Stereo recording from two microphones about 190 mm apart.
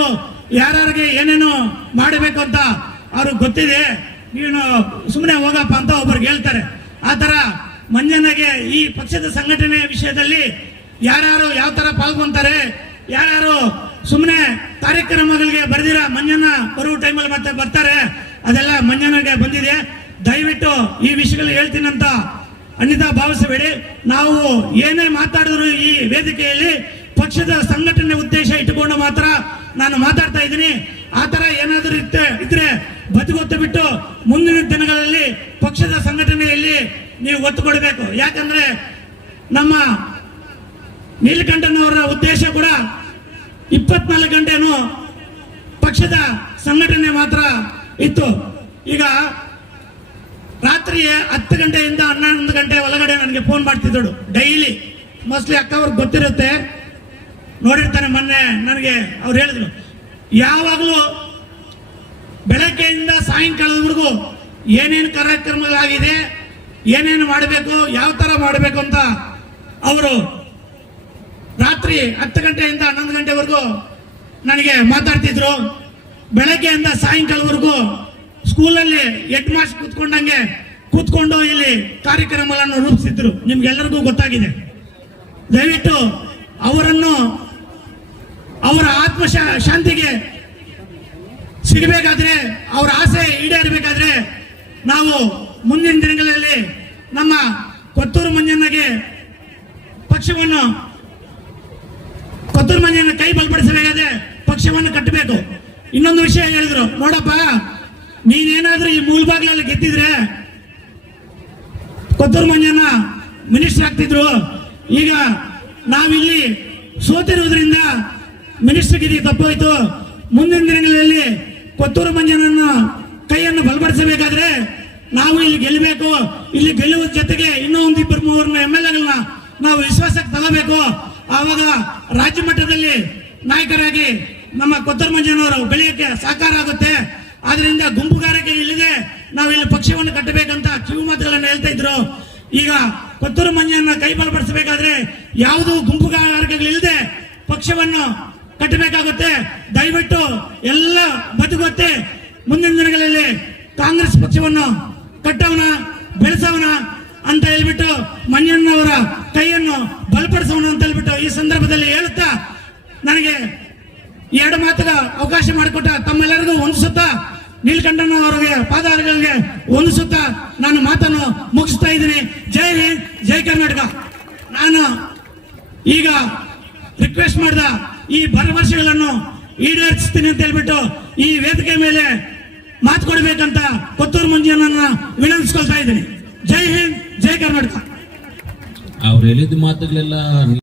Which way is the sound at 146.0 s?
35° left (ahead or behind).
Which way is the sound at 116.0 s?
65° right (ahead or behind).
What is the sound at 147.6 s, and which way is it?
A man's voice, 60° right (ahead or behind).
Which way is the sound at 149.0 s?
65° right (ahead or behind).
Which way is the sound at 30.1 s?
65° right (ahead or behind).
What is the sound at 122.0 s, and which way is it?
A man's voice, 65° right (ahead or behind).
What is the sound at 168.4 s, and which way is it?
A man's voice, 65° right (ahead or behind).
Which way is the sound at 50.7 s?
60° right (ahead or behind).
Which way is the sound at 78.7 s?
65° right (ahead or behind).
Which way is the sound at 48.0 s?
35° left (ahead or behind).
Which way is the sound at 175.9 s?
65° right (ahead or behind).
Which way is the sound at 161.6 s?
65° right (ahead or behind).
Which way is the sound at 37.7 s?
60° right (ahead or behind).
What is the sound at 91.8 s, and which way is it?
A man's voice, 65° right (ahead or behind).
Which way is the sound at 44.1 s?
60° right (ahead or behind).